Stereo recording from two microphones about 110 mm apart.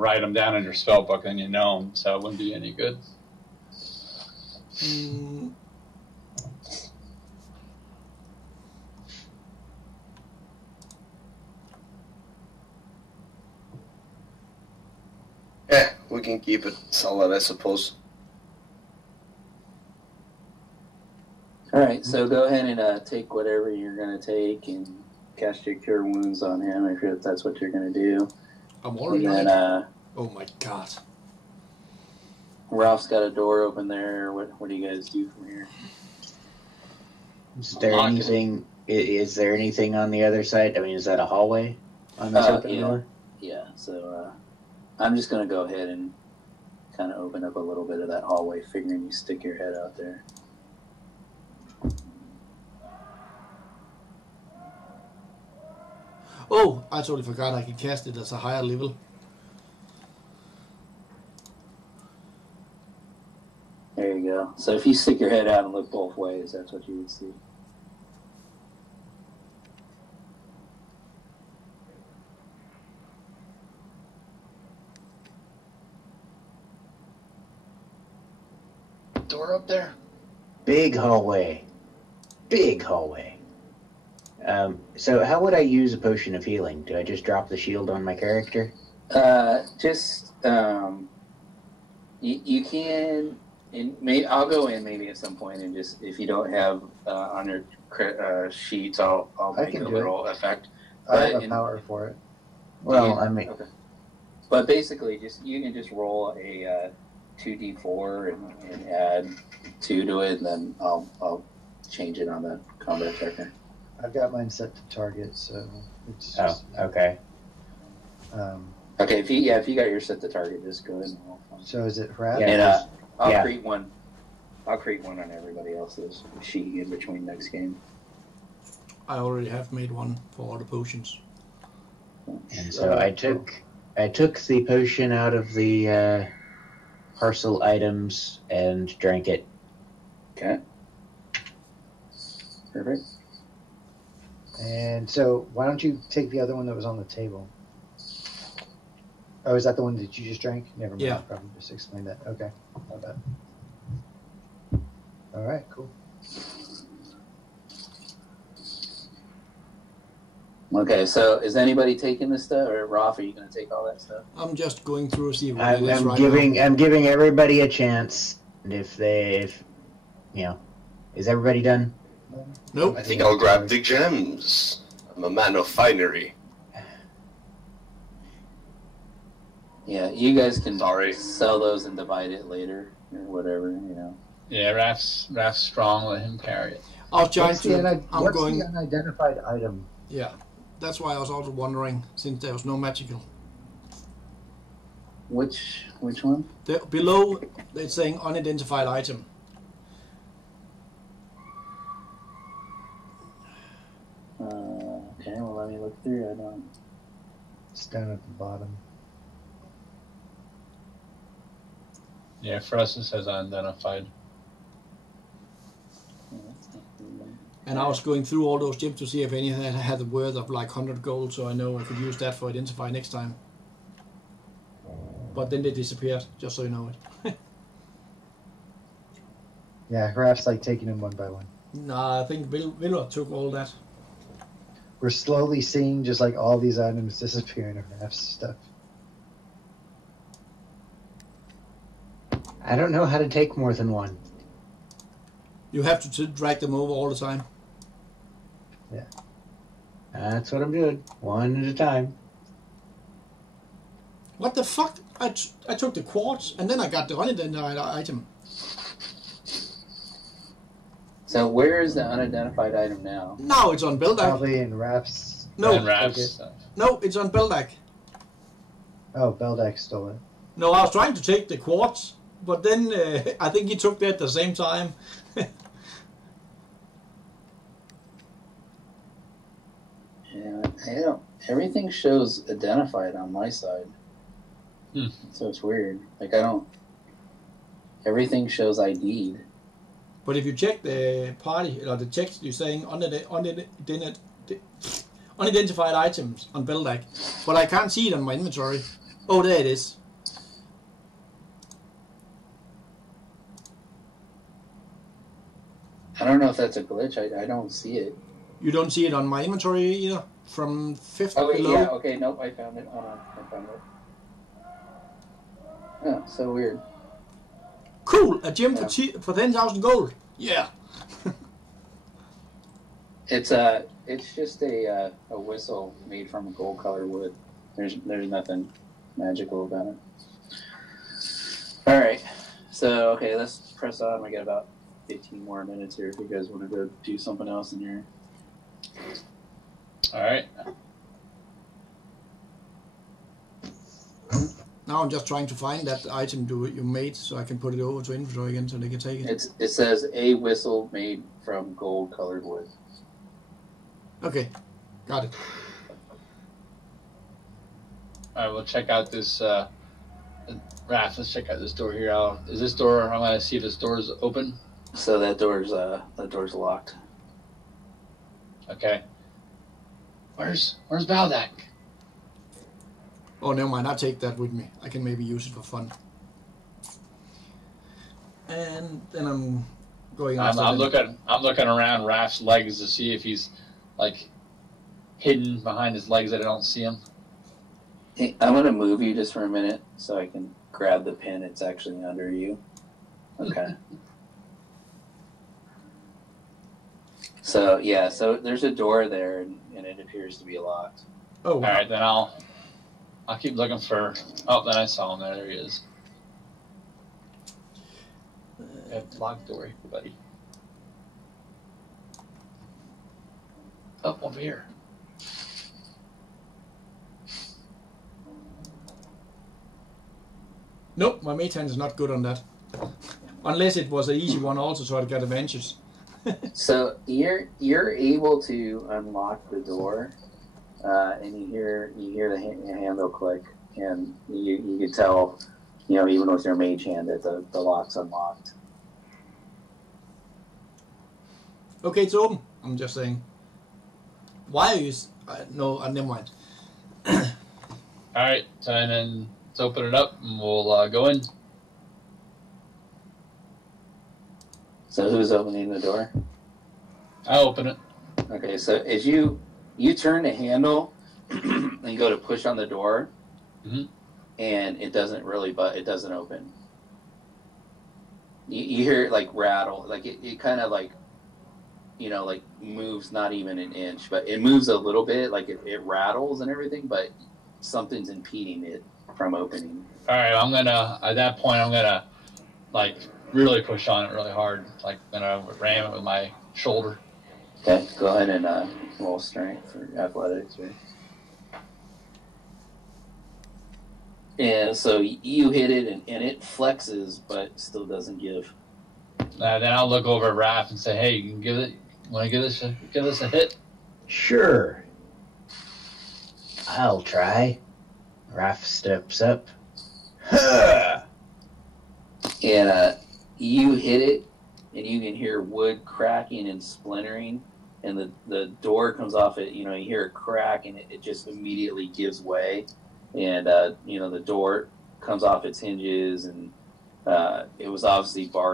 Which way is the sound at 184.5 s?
30° right (ahead or behind).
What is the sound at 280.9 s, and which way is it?
Speech, 5° right (ahead or behind).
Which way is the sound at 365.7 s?
30° right (ahead or behind).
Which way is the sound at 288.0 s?
Centre (ahead or behind).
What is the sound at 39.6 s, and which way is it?
Speech, 30° right (ahead or behind).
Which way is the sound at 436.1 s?
5° right (ahead or behind).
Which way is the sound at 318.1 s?
5° right (ahead or behind).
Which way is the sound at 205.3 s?
10° right (ahead or behind).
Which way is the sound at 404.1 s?
30° right (ahead or behind).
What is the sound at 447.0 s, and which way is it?
Throat clearing, 5° right (ahead or behind).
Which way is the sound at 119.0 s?
30° right (ahead or behind).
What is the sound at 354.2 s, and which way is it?
Speech, 5° right (ahead or behind).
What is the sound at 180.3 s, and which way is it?
Speech, centre (ahead or behind).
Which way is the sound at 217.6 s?
5° right (ahead or behind).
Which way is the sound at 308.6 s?
5° right (ahead or behind).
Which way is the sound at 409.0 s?
5° right (ahead or behind).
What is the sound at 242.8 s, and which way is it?
Speech, 30° right (ahead or behind).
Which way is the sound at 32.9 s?
Centre (ahead or behind).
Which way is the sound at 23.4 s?
15° right (ahead or behind).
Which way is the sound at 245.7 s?
5° right (ahead or behind).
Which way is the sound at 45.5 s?
35° right (ahead or behind).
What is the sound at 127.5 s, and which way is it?
A man's voice, 25° right (ahead or behind).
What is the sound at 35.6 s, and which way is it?
Speech, centre (ahead or behind).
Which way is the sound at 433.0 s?
15° right (ahead or behind).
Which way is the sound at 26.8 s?
15° right (ahead or behind).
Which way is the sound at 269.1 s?
35° right (ahead or behind).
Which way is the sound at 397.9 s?
Centre (ahead or behind).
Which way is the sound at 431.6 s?
20° right (ahead or behind).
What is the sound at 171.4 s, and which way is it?
A man's voice, 30° right (ahead or behind).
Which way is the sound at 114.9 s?
30° right (ahead or behind).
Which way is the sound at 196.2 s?
5° right (ahead or behind).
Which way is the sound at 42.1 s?
Centre (ahead or behind).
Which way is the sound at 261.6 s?
5° right (ahead or behind).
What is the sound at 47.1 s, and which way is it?
A man's voice, 15° right (ahead or behind).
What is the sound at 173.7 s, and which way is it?
Speech, centre (ahead or behind).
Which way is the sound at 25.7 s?
25° right (ahead or behind).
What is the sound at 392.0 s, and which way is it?
Speech, 25° right (ahead or behind).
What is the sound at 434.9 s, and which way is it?
Speech, 30° right (ahead or behind).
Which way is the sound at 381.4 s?
30° right (ahead or behind).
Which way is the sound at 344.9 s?
5° right (ahead or behind).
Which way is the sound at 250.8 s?
Centre (ahead or behind).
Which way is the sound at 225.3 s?
5° right (ahead or behind).